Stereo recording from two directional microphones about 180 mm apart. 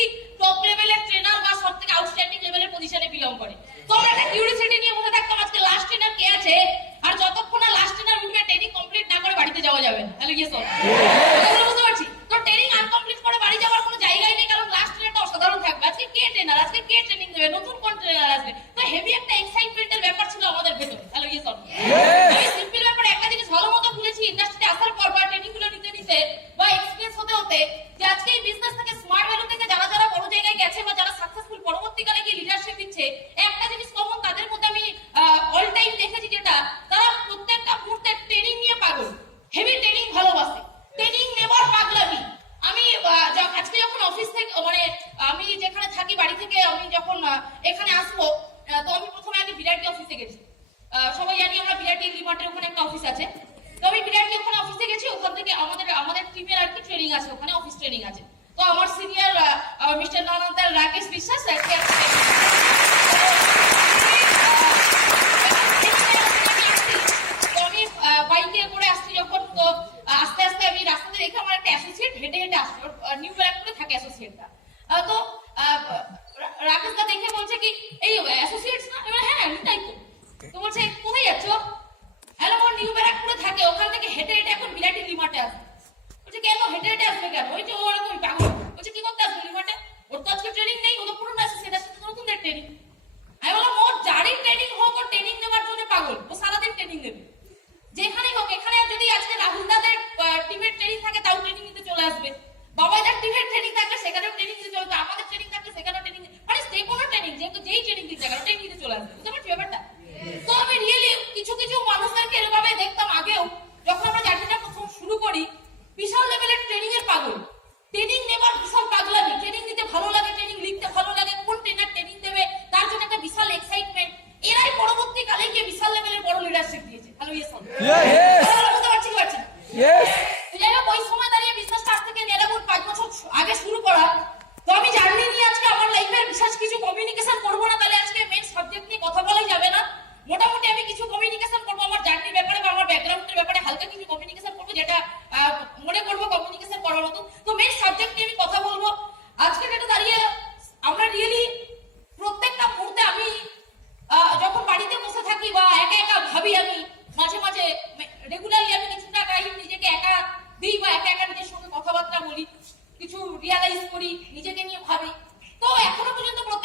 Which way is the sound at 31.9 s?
50° right (ahead or behind).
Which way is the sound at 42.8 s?
55° right (ahead or behind).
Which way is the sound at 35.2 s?
50° right (ahead or behind).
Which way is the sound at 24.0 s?
55° right (ahead or behind).